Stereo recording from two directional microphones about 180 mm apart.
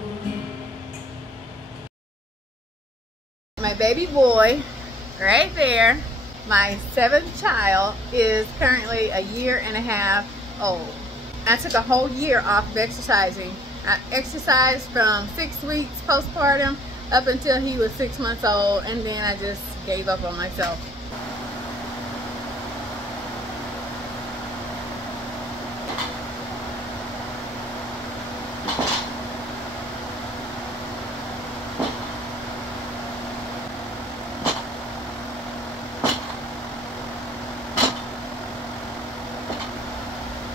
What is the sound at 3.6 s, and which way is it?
Speech, 20° right (ahead or behind).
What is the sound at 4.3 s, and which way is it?
A woman's voice, 10° right (ahead or behind).